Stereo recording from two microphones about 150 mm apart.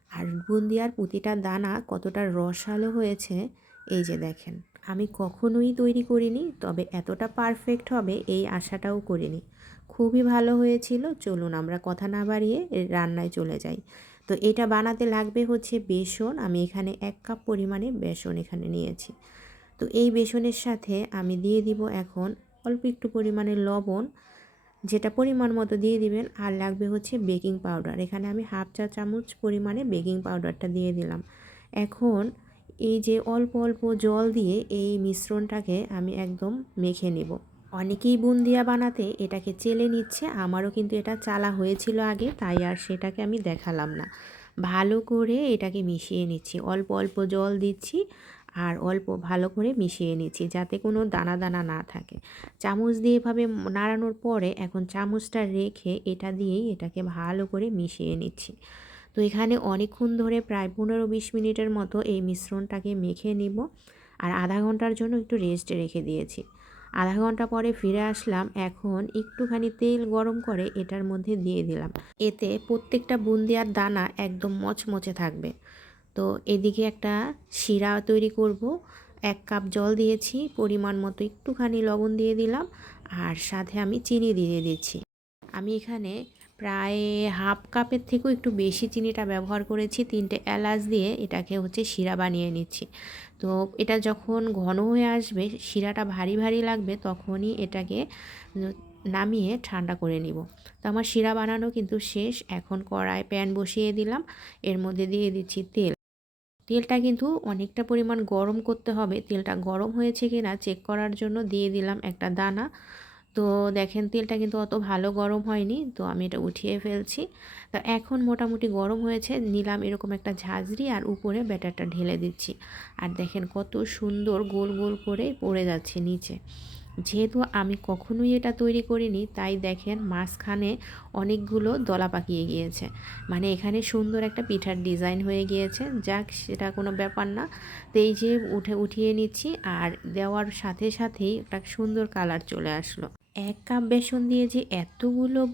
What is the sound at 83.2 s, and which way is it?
Speech, 10° right (ahead or behind).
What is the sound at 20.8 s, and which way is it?
Speech, 15° right (ahead or behind).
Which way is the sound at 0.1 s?
15° right (ahead or behind).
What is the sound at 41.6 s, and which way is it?
Speech, 15° right (ahead or behind).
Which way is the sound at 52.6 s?
Centre (ahead or behind).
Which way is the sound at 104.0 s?
10° right (ahead or behind).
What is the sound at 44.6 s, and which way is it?
Speech, 5° right (ahead or behind).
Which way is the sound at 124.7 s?
10° right (ahead or behind).